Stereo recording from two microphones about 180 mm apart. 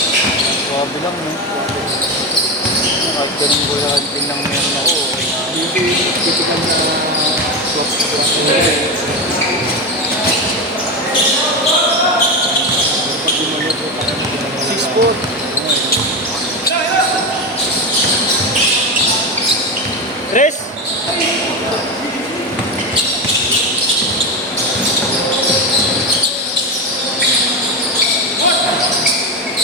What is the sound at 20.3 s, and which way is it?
Basketball bounce, 45° left (ahead or behind).